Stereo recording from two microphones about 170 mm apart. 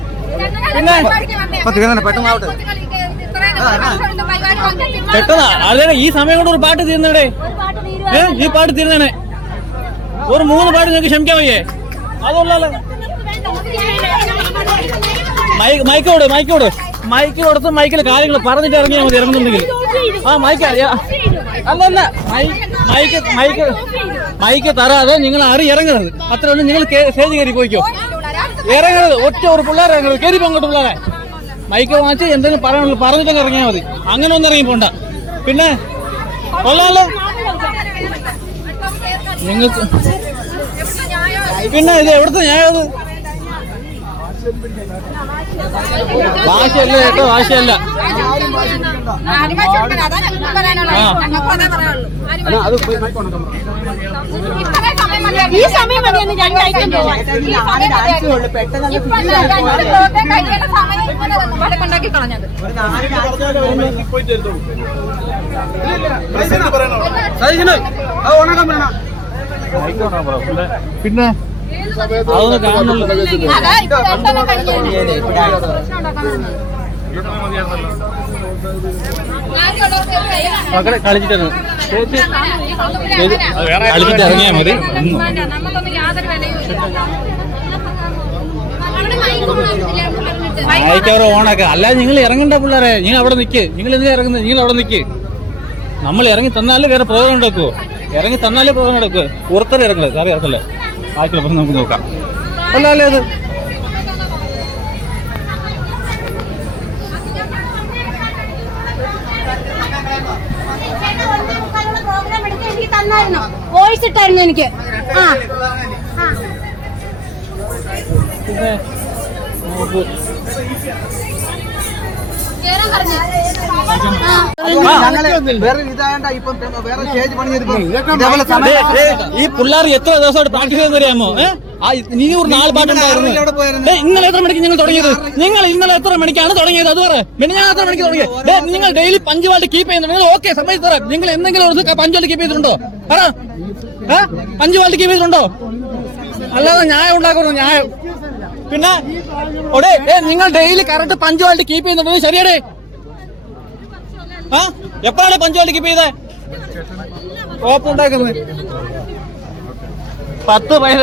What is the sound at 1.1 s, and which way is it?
Speech, 15° left (ahead or behind).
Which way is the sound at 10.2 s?
45° right (ahead or behind).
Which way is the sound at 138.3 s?
35° right (ahead or behind).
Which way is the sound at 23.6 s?
5° right (ahead or behind).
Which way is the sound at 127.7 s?
10° right (ahead or behind).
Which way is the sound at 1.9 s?
15° right (ahead or behind).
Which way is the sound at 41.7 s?
40° right (ahead or behind).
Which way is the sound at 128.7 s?
25° right (ahead or behind).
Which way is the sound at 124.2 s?
25° right (ahead or behind).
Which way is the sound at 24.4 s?
25° right (ahead or behind).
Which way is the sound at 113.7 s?
30° right (ahead or behind).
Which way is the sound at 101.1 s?
45° right (ahead or behind).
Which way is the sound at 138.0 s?
55° right (ahead or behind).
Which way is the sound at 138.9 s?
50° right (ahead or behind).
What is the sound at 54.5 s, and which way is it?
Speech, 5° right (ahead or behind).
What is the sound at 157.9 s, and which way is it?
A man's voice, 60° right (ahead or behind).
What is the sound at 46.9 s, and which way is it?
Speech, 20° right (ahead or behind).